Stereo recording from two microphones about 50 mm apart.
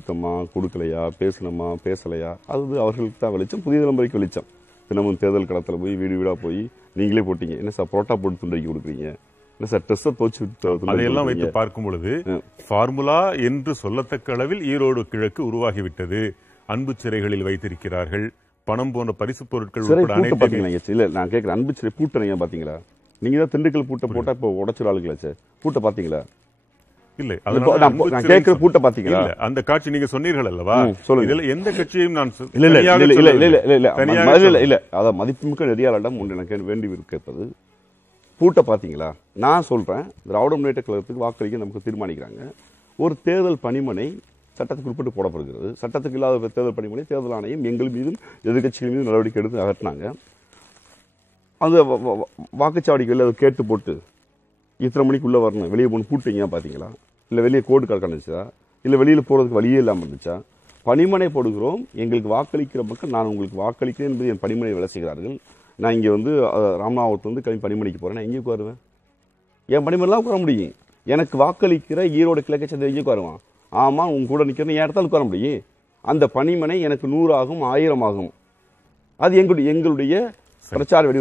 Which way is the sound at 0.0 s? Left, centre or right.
Left.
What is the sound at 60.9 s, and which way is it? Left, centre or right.
A man's voice, left.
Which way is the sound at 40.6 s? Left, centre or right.
Left.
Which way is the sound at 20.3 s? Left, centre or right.
Left.